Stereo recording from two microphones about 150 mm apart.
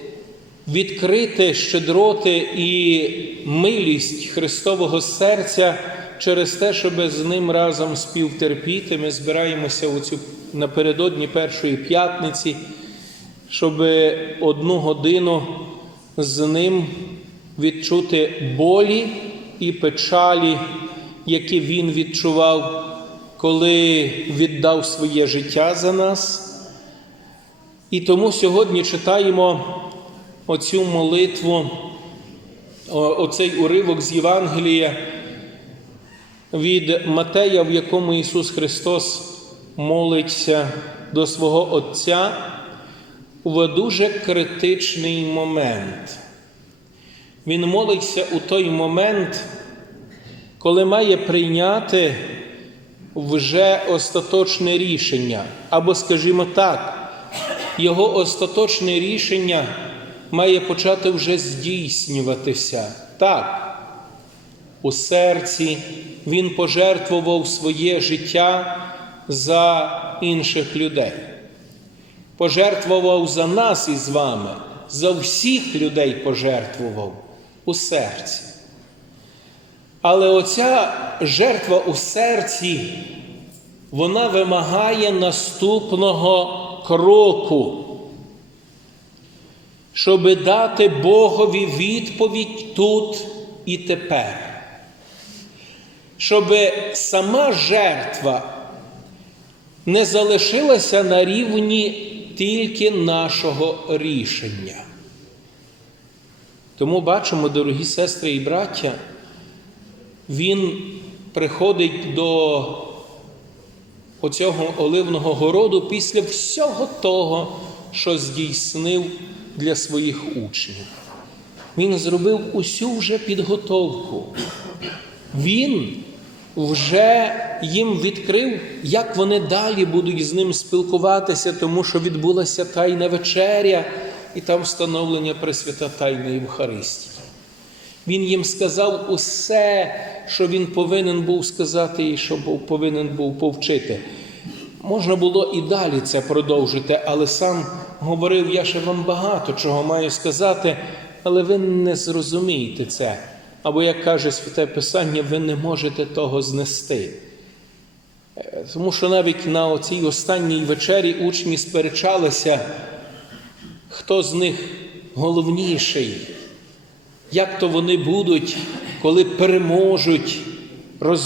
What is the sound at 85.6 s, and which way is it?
A man's voice, 40° right (ahead or behind).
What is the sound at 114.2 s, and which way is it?
A man's voice, 45° right (ahead or behind).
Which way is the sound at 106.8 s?
40° right (ahead or behind).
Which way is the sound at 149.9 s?
40° right (ahead or behind).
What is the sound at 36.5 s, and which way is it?
A man's voice, 35° right (ahead or behind).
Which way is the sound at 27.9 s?
40° right (ahead or behind).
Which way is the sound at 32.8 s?
45° right (ahead or behind).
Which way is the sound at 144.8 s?
35° right (ahead or behind).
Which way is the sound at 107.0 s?
30° right (ahead or behind).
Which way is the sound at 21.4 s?
30° right (ahead or behind).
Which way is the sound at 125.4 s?
35° right (ahead or behind).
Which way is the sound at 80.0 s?
40° right (ahead or behind).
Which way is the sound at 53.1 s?
40° right (ahead or behind).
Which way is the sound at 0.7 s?
35° right (ahead or behind).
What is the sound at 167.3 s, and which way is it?
A man's voice, 45° right (ahead or behind).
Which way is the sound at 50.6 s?
35° right (ahead or behind).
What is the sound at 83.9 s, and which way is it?
A man's voice, 50° right (ahead or behind).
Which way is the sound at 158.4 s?
35° right (ahead or behind).